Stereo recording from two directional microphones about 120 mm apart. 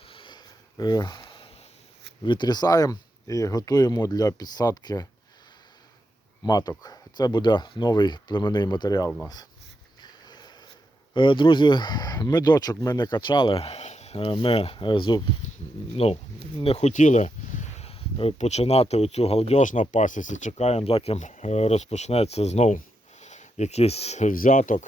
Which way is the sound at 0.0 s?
45° left (ahead or behind).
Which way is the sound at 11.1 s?
40° left (ahead or behind).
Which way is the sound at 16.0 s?
55° left (ahead or behind).